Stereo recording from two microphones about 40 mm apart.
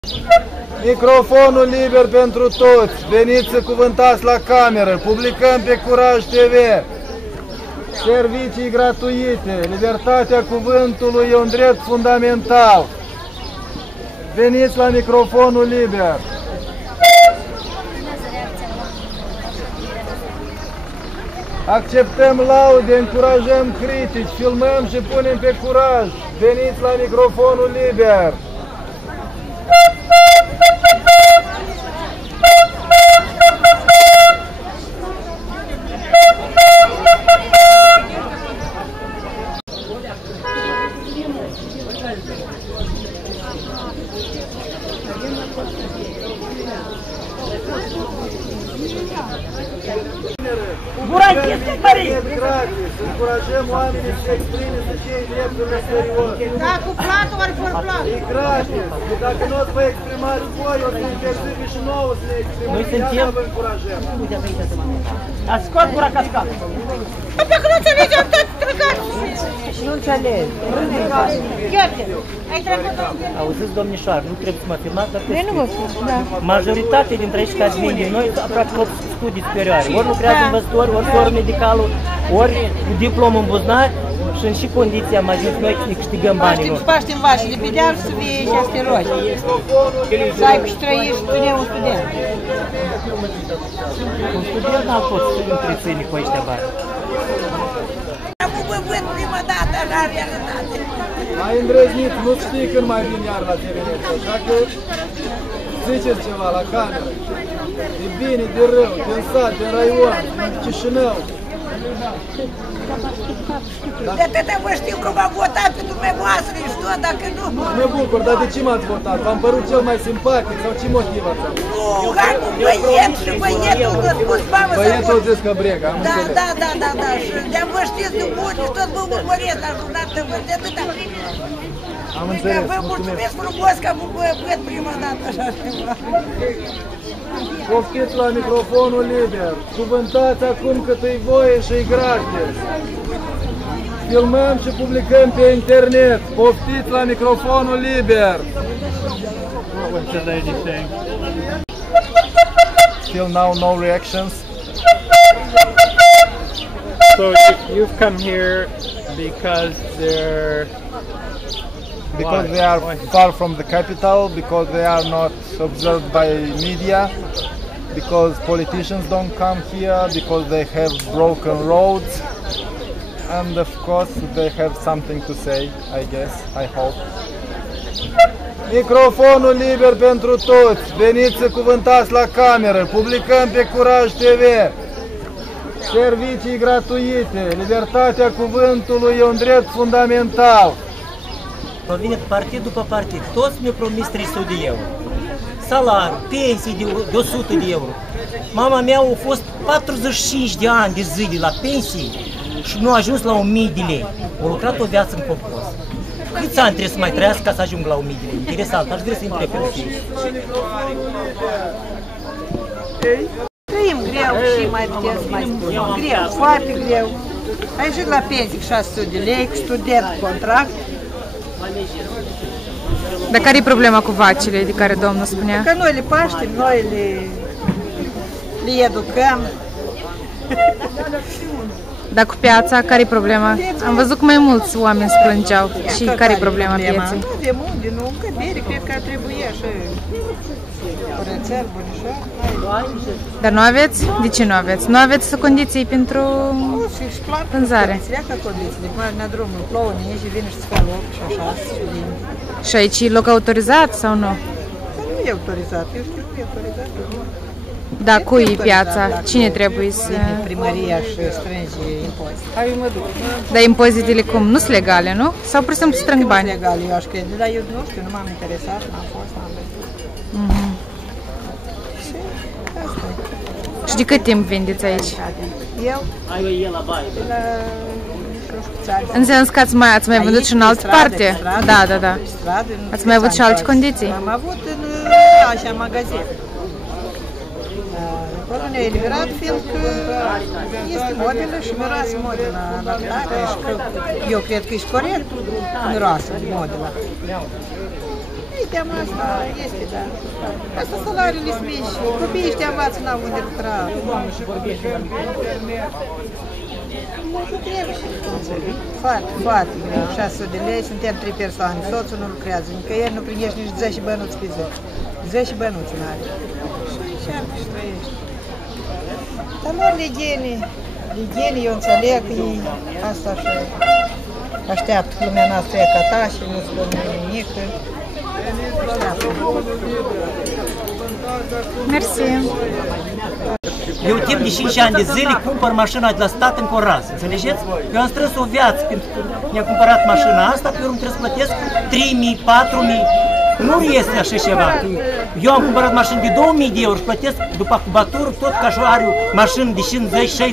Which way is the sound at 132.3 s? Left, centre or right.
Centre.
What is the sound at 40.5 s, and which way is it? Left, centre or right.
Vehicle, left.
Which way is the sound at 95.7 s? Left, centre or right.
Right.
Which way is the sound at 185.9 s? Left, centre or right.
Centre.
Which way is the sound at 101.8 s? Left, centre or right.
Right.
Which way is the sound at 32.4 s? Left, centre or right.
Right.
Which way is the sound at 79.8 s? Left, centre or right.
Centre.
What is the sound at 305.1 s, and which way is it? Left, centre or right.
Speech, right.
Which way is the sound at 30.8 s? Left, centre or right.
Right.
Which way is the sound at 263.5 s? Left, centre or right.
Centre.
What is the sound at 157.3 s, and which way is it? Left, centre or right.
Speech, centre.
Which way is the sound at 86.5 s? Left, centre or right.
Left.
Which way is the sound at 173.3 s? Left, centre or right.
Centre.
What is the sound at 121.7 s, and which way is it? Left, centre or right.
Speech, centre.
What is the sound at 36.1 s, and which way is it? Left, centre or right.
Train, right.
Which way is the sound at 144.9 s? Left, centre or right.
Left.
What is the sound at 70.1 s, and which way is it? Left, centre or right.
Speech, left.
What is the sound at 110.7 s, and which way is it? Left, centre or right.
Speech, centre.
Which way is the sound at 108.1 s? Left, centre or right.
Centre.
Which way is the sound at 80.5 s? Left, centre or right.
Right.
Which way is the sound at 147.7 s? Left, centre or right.
Centre.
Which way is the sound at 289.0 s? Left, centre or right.
Centre.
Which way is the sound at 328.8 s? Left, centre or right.
Centre.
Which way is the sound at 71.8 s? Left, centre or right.
Right.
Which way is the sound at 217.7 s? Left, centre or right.
Centre.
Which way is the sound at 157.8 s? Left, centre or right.
Left.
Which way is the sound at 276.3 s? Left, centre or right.
Left.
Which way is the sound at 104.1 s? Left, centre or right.
Right.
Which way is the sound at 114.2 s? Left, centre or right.
Centre.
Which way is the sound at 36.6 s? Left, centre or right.
Right.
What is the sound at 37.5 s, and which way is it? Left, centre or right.
Vehicle, right.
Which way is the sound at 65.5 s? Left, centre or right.
Centre.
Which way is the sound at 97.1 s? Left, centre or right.
Left.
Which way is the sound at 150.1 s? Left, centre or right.
Right.